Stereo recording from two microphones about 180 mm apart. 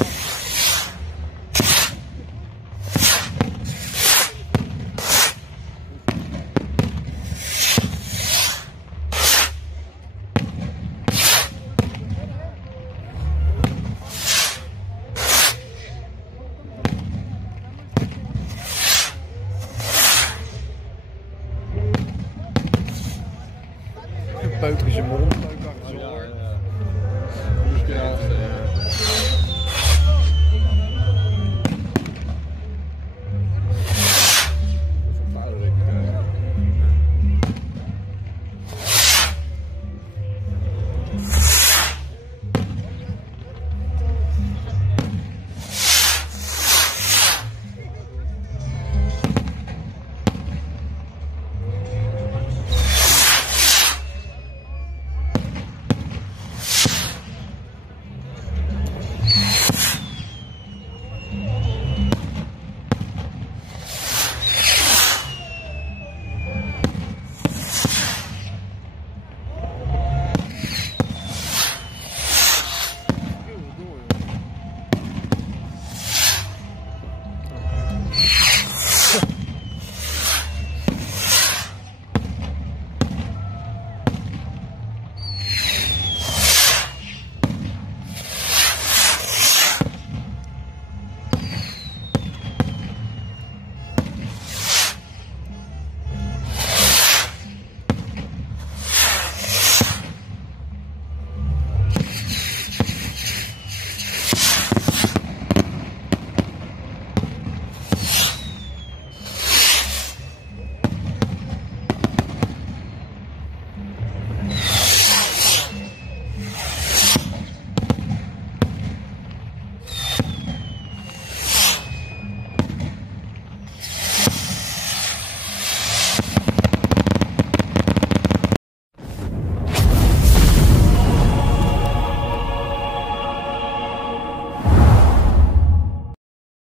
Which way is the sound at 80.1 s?
10° right (ahead or behind).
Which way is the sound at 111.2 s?
Centre (ahead or behind).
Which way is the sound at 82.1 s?
10° left (ahead or behind).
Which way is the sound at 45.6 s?
Centre (ahead or behind).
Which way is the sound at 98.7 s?
10° left (ahead or behind).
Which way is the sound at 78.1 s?
55° right (ahead or behind).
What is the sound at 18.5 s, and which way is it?
Rub, 10° right (ahead or behind).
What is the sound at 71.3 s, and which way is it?
Rub, 5° right (ahead or behind).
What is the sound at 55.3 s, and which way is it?
Fireworks, 20° right (ahead or behind).